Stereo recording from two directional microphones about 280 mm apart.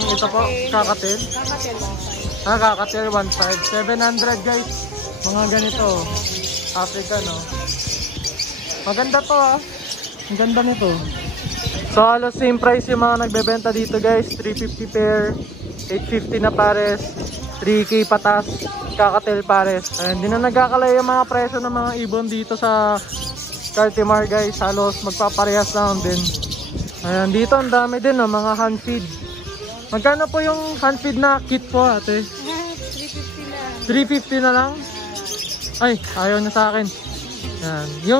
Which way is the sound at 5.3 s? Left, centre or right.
Left.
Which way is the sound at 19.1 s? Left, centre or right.
Centre.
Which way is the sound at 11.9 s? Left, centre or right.
Centre.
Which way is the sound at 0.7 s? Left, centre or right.
Centre.